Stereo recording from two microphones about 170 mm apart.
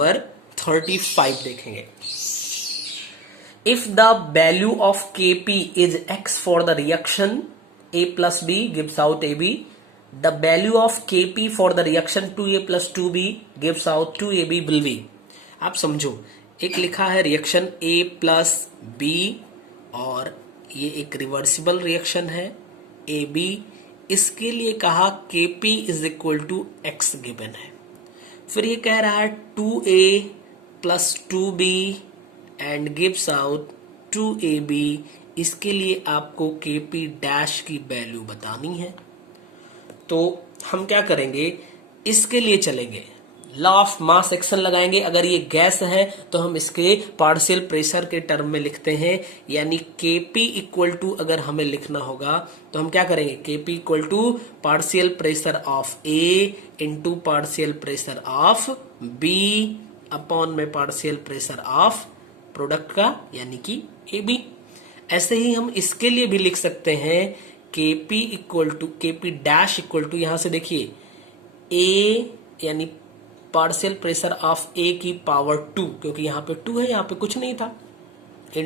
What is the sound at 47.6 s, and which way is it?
Speech, 45° left (ahead or behind).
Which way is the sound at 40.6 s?
40° left (ahead or behind).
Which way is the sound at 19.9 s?
55° left (ahead or behind).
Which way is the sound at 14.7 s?
35° left (ahead or behind).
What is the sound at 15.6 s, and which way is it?
Speech, 55° left (ahead or behind).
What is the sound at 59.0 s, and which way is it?
Speech, 50° left (ahead or behind).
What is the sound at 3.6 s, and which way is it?
Speech, 15° left (ahead or behind).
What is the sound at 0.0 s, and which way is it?
Speech, 55° left (ahead or behind).